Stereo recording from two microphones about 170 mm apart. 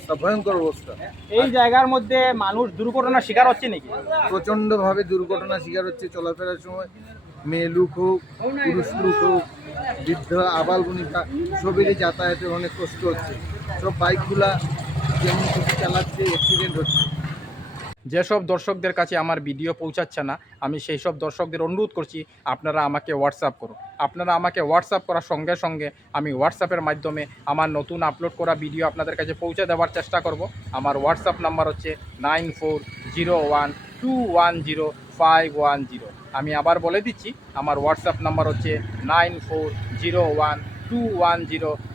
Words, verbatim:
ভয়ঙ্কর অবস্থা। এই জায়গার মধ্যে মানুষ দুর্ঘটনার শিকার হচ্ছে নাকি? প্রচন্ড ভাবে দুর্ঘটনার শিকার হচ্ছে চলাফেরার সময়। মেয়ে লোক হোক, পুরুষ লোক হোক, বৃদ্ধ আবাল বনিতা সবেরই যাতায়াতের অনেক কষ্ট হচ্ছে। সব বাইকগুলা যেমন কিছু চালাচ্ছে, অ্যাক্সিডেন্ট হচ্ছে। যেসব দর্শকদের কাছে আমার ভিডিও পৌঁছাচ্ছে না, আমি সেই সব দর্শকদের অনুরোধ করছি আপনারা আমাকে হোয়াটসঅ্যাপ করুন। আপনারা আমাকে হোয়াটসঅ্যাপ করার সঙ্গে সঙ্গে আমি হোয়াটসঅ্যাপের মাধ্যমে আমার নতুন আপলোড করা ভিডিও আপনাদের কাছে পৌঁছে দেওয়ার চেষ্টা করব। আমার হোয়াটসঅ্যাপ নাম্বার হচ্ছে nine four zero one two one zero five one zero. আমি আবার বলে দিচ্ছি, আমার হোয়াটসঅ্যাপ নাম্বার হচ্ছে nine four zero one two one zero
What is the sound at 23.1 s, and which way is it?
Speech, centre (ahead or behind).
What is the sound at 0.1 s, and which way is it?
Speech, 10° left (ahead or behind).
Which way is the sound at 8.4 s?
80° right.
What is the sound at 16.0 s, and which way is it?
Speech, 25° left (ahead or behind).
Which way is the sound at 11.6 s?
25° left (ahead or behind).